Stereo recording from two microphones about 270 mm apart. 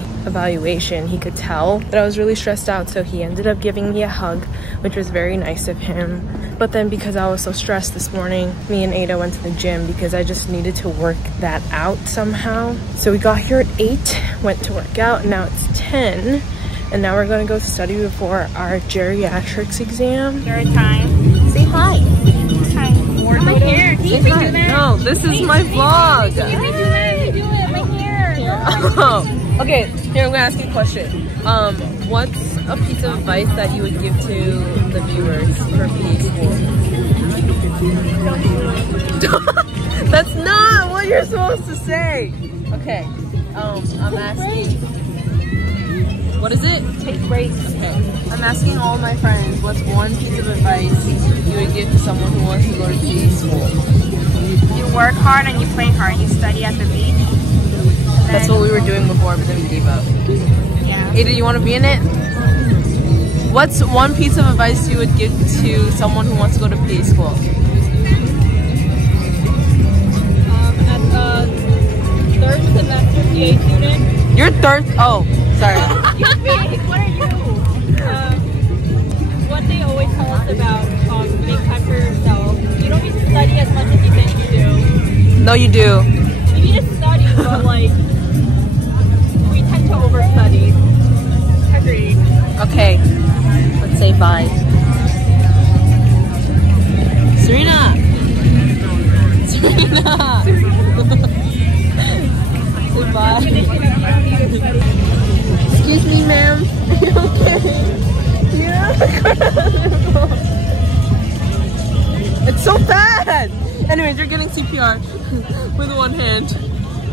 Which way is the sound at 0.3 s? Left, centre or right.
Centre.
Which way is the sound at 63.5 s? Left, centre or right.
Centre.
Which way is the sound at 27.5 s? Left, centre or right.
Centre.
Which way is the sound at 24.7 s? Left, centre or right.
Centre.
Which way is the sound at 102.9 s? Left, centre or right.
Centre.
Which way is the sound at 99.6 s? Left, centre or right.
Centre.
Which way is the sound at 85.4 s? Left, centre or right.
Centre.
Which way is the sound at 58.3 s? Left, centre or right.
Centre.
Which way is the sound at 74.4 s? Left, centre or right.
Centre.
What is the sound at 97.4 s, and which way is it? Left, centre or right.
Speech, right.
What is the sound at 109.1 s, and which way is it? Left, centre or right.
Speech, centre.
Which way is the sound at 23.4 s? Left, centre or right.
Right.